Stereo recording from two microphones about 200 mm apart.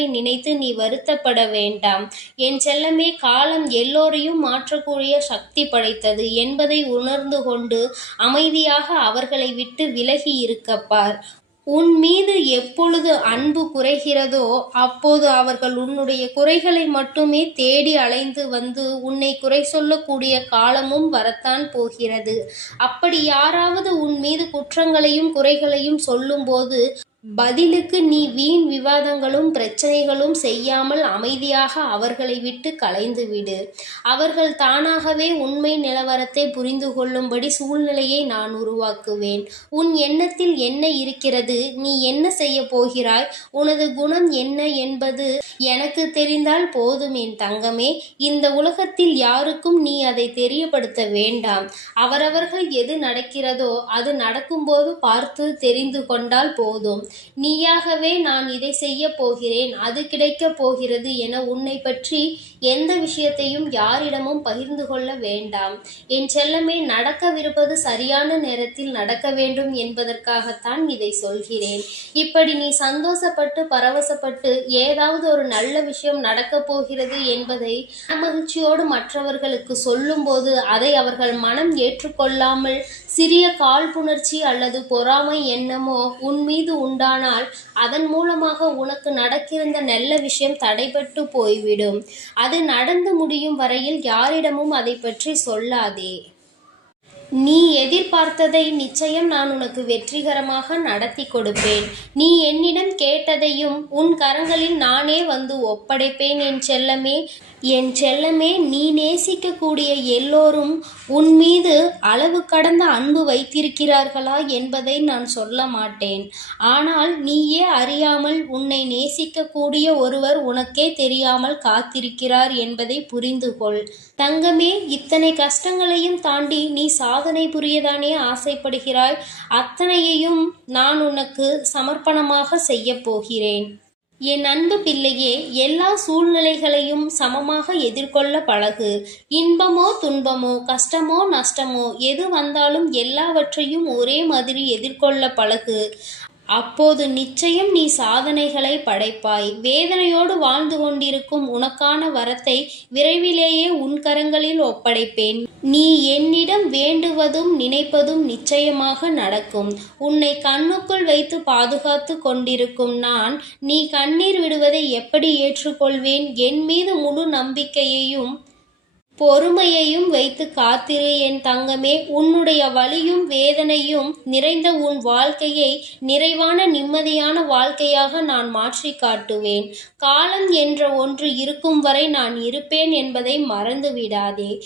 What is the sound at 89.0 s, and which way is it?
A woman's voice, 30° right (ahead or behind).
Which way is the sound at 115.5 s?
35° right (ahead or behind).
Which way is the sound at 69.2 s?
35° right (ahead or behind).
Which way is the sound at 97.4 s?
30° right (ahead or behind).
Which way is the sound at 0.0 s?
30° right (ahead or behind).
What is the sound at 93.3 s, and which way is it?
A woman's voice, 30° right (ahead or behind).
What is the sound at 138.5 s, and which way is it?
A woman's voice, 35° right (ahead or behind).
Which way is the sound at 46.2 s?
35° right (ahead or behind).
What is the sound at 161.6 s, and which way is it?
A woman's voice, 30° right (ahead or behind).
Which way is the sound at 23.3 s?
35° right (ahead or behind).